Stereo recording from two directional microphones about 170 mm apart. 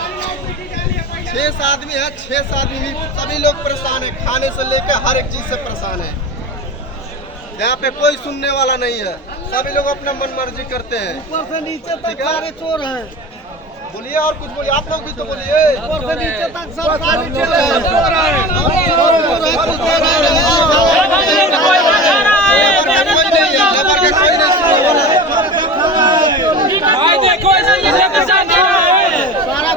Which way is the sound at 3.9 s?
45° left (ahead or behind).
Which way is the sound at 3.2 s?
75° left (ahead or behind).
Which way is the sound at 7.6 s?
85° left.